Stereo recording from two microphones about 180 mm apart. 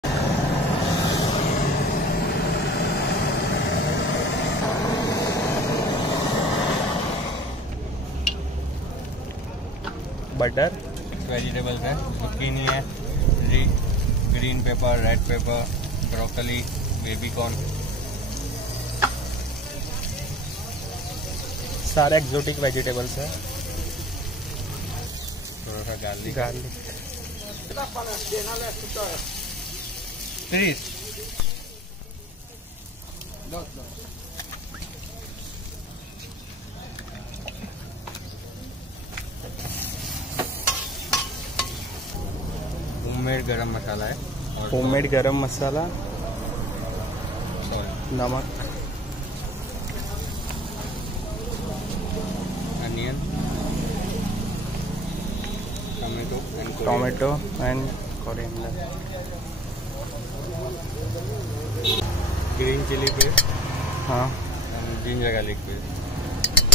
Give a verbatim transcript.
Butter, vegetables है, zucchini है, green pepper, red pepper, broccoli, baby corn, सारे exotic vegetables है। थोड़ा सा गार्लिक गार्लिक तीस होममेड गरम मसाला है, होममेड गरम मसाला, नमक, onion, tomato and tomato and coriander, green chilli paste, हाँ, जिंजर गार्लिक पेस्ट।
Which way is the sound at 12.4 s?
85° left.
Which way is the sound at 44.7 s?
15° left (ahead or behind).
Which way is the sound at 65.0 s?
55° left (ahead or behind).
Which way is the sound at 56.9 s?
Centre (ahead or behind).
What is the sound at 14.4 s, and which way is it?
Speech, 90° left.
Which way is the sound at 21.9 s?
20° left (ahead or behind).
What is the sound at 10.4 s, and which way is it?
Speech, 20° left (ahead or behind).